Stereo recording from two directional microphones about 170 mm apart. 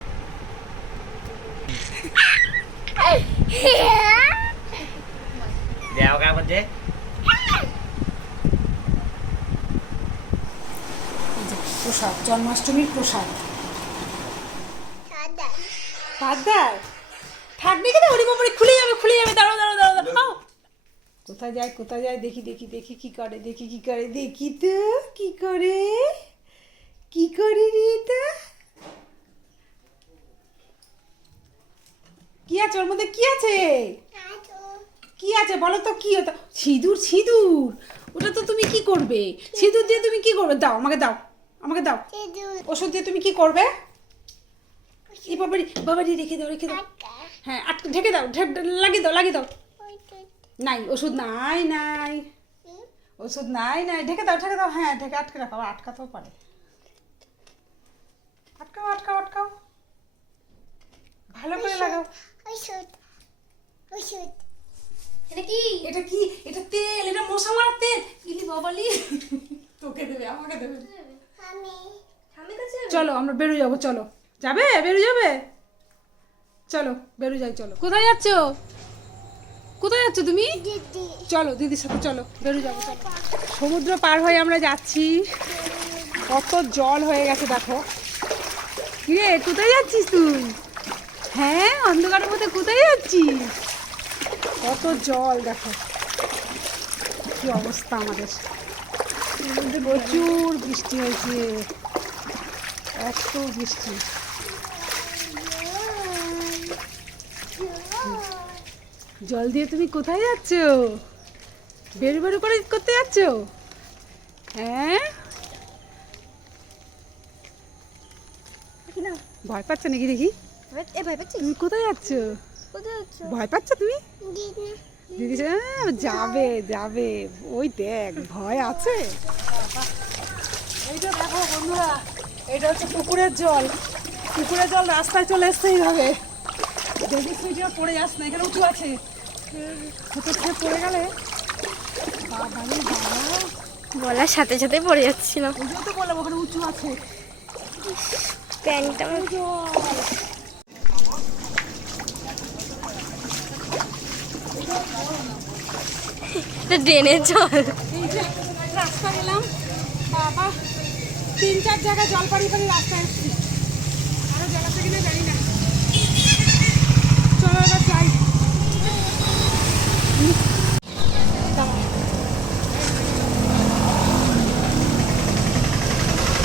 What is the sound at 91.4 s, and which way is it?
Speech, 10° right (ahead or behind).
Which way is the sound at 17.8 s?
5° left (ahead or behind).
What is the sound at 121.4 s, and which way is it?
Speech, 5° right (ahead or behind).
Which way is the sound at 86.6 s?
10° right (ahead or behind).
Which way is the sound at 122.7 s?
20° right (ahead or behind).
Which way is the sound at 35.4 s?
Centre (ahead or behind).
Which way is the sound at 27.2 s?
Centre (ahead or behind).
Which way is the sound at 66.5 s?
10° left (ahead or behind).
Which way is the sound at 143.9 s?
10° right (ahead or behind).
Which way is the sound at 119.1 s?
10° right (ahead or behind).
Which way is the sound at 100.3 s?
5° right (ahead or behind).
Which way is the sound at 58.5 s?
Centre (ahead or behind).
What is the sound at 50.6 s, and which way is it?
A woman's voice, 5° left (ahead or behind).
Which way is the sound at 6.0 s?
65° right (ahead or behind).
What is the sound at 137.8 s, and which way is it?
Speech, 60° right (ahead or behind).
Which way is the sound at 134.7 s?
15° right (ahead or behind).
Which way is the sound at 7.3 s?
Centre (ahead or behind).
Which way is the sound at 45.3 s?
Centre (ahead or behind).